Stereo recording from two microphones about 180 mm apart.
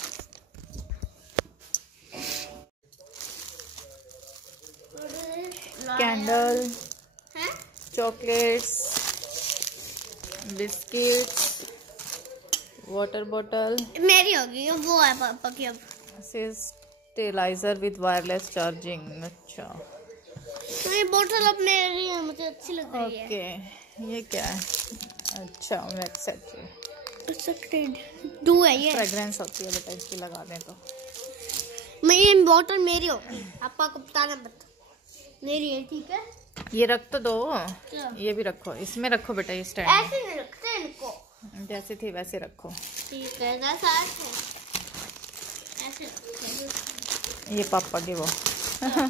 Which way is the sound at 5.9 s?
15° left (ahead or behind).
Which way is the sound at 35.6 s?
55° right (ahead or behind).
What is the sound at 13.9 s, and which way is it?
A child's voice, 50° right (ahead or behind).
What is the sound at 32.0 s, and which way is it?
A child's voice, 45° right (ahead or behind).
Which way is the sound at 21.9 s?
25° right (ahead or behind).